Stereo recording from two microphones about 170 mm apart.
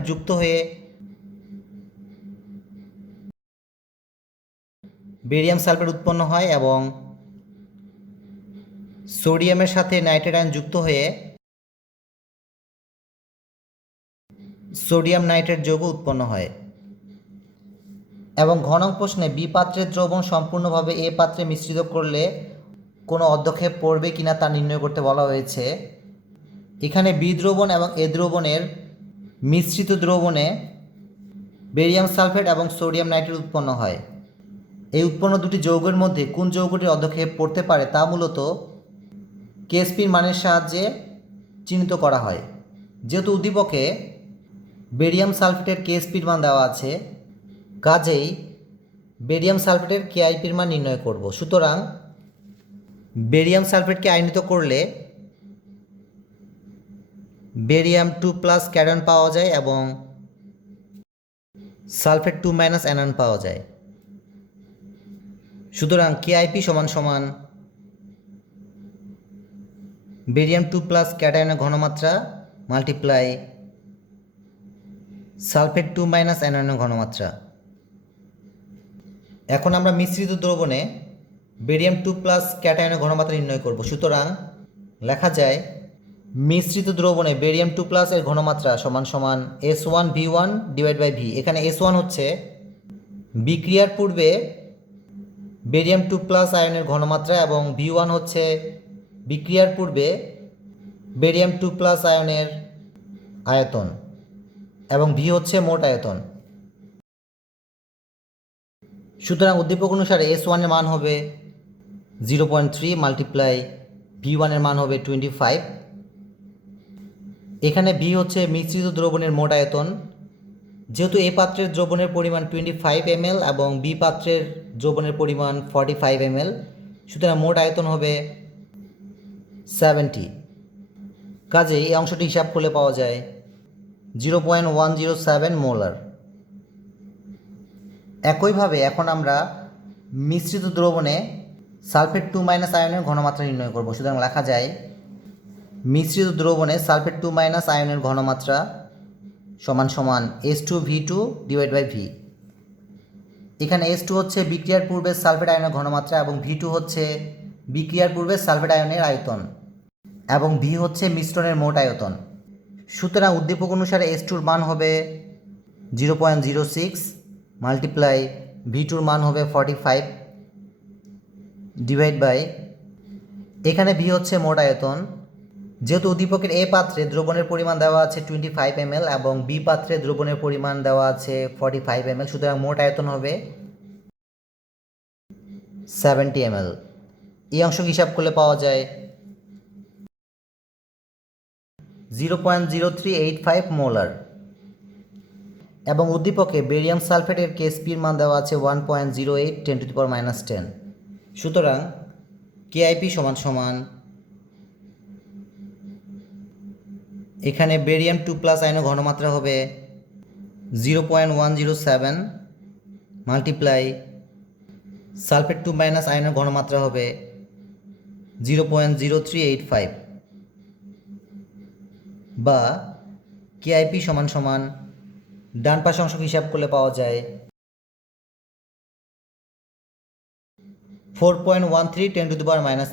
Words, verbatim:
যুক্ত হয়ে barium sulphate উৎপন্ন হয় এবং সোডিয়ামের সাথে নাইট্রেট আয়ন যুক্ত হয়ে সোডিয়াম নাইট্রেট যৌগ উৎপন্ন হয়। এবং ঘ নং প্রশ্নে বি পাত্রের দ্রবণ সম্পূর্ণভাবে এ পাত্রে মিশ্রিত করলে কোনো অধ্যক্ষেপ পড়বে কিনা তা নির্ণয় করতে বলা হয়েছে। এখানে বি দ্রবণ এবং এ দ্রবণের মিশ্রিত দ্রবণে বেরিয়াম সালফেট এবং সোডিয়াম নাইট্রেট উৎপন্ন হয়। এই উৎপন্ন দুটি যৌগের মধ্যে কোন যৌগটির অধ্যক্ষেপ পড়তে পারে তা মূলত কেএসপির মানের সাহায্যে চিহ্নিত করা হয়। যেহেতু উদ্দীপকে বেরিয়াম সালফেটের কেএসপির মান দেওয়া আছে, কাজেই বেরিয়াম সালফেটের কেআইপির মান নির্ণয় করব। সুতরাং বেরিয়াম সালফেটকে আয়নিত করলে বেরিয়াম টু প্লাস ক্যাটায়ন পাওয়া যায় এবং সালফেট টু মাইনাস অ্যানায়ন পাওয়া যায়। সুতরাং কেআইপি সমান সমান বেরিয়াম টু প্লাস ক্যাটায়নের ঘনমাত্রা মাল্টিপ্লাই সালফেট টু মাইনাস অ্যানায়নের ঘনমাত্রা। এখন আমরা মিশ্রিত দ্রবণে বেরিয়াম টু প্লাস ক্যাটায়নের ঘনমাত্রা নির্ণয় করব। সুতরাং লেখা যায় মিশ্রিত দ্রবণে বেরিয়াম টু প্লাস এর ঘনমাত্রা সমান সমান S one V one divide by V. এখানে এস ওয়ান হচ্ছে বিক্রিয়ার পূর্বে বেরিয়াম টু প্লাস আয়নের ঘনমাত্রা এবং ভি ওয়ান হচ্ছে বিক্রিয়ার পূর্বে বেরিয়াম টু প্লাস আয়নের আয়তন এবং ভি হচ্ছে মোট আয়তন। সুতরাং উদ্দীপক অনুসারে এস ওয়ানের মান হবে zero point three multiply V ওয়ানের মান হবে টোয়েন্টি ফাইভ। এখানে ভি হচ্ছে মিশ্রিত দ্রবণের মোট আয়তন। যেহেতু এ পাত্রের দ্রবণের পরিমাণ টোয়েন্টি ফাইভ এম এল এবং বি পাত্রের দ্রবণের পরিমাণ ফর্টি ফাইভ এম এল, সুতরাং মোট আয়তন হবে সেভেন্টি। কাজে এই অংশটি হিসাব করলে পাওয়া যায় zero point one zero seven molar. একইভাবে এখন আমরা মিশ্রিত দ্রবণে সালফেট টু মাইনাস আয়নের ঘনমাত্রা নির্ণয় করব। সুতরাং লেখা যায় মিশ্রিত দ্রবণে সালফেট টু মাইনাস আয়নের ঘনমাত্রা সমান সমান S two V two divide by V. এখানে এস টু হচ্ছে বিক্রিয়ার পূর্বে সালফেট আয়নের ঘনমাত্রা এবং ভি টু হচ্ছে বিক্রিয়ার পূর্বে সালফেট আয়নের আয়তন এবং ভি হচ্ছে মিশ্রণের মোট আয়তন। সুতরাং উদ্দীপক অনুসারে এস টুর মান হবে zero point zero six multiply V টুর মান হবে ফর্টি ফাইভ ডিভাইড বাই, এখানে ভি হচ্ছে মোট আয়তন। যেহেতু উদ্দীপকের এ পাত্রে দ্রবণের পরিমাণ দেওয়া আছে টোয়েন্টি ফাইভ এম এল এবং বি পাত্রে দ্রবণের পরিমাণ দেওয়া আছে ফর্টি ফাইভ এম এল, সুতরাং মোট আয়তন হবে সেভেন্টি এম এল। এই অংশ হিসাব করলে পাওয়া যায় zero point zero three eight five molar. এবং উদ্দীপকে বেরিয়াম সালফেটের কেএসপির মান দেওয়া আছে one point zero eight ten to the power minus ten. সুতরাং কেআইপি সমান সমান এখানে বেরিয়াম টু প্লাস আয়নের ঘনমাত্রা হবে zero point one zero seven multiply sulphate two minus আয়নের ঘনমাত্রা হবে zero point zero three eight five বা কেআইপি সমান সমান ডান পাশ অংশ হিসাব করলে পাওয়া যায় four point one three ten to the power minus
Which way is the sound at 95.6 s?
35° left (ahead or behind).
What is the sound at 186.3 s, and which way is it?
A man's voice, 20° left (ahead or behind).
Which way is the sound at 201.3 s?
40° left (ahead or behind).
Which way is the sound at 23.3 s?
20° left (ahead or behind).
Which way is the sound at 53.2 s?
50° left (ahead or behind).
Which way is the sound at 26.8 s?
30° left (ahead or behind).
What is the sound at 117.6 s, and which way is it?
A man's voice, 30° left (ahead or behind).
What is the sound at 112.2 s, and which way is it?
A man's voice, 30° left (ahead or behind).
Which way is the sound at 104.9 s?
30° left (ahead or behind).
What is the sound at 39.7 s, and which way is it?
A man's voice, 25° left (ahead or behind).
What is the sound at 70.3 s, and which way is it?
A man's voice, 65° left (ahead or behind).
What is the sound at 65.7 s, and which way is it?
Speech, 60° left (ahead or behind).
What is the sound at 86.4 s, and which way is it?
A man's voice, 30° left (ahead or behind).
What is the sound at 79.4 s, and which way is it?
A man's voice, 45° left (ahead or behind).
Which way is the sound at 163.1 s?
20° left (ahead or behind).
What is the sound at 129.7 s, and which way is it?
Speech, 30° left (ahead or behind).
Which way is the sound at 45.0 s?
25° left (ahead or behind).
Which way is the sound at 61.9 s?
60° left (ahead or behind).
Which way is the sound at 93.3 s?
35° left (ahead or behind).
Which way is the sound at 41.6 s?
25° left (ahead or behind).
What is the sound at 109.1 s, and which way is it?
A man's voice, 25° left (ahead or behind).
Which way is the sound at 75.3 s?
60° left (ahead or behind).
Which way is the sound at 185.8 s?
20° left (ahead or behind).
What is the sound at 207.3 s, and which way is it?
A man's voice, 45° left (ahead or behind).